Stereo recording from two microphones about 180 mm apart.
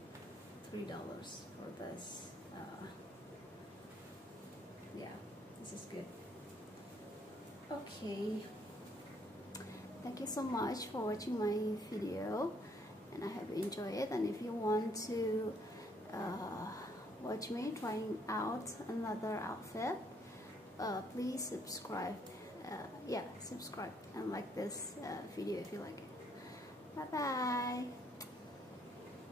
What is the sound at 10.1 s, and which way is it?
A woman's voice, 20° left (ahead or behind).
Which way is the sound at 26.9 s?
20° left (ahead or behind).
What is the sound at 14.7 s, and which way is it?
A woman's voice, 20° left (ahead or behind).